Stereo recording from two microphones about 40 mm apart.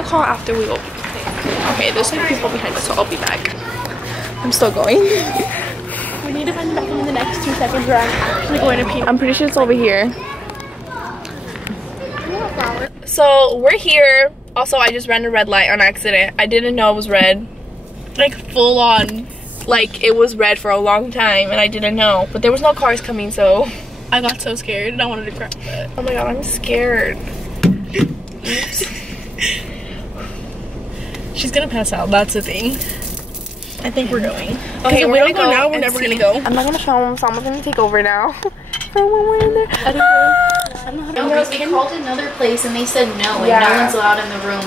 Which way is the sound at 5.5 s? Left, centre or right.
Left.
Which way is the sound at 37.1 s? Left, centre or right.
Left.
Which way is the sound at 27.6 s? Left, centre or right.
Centre.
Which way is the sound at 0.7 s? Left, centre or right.
Centre.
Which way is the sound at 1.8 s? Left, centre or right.
Centre.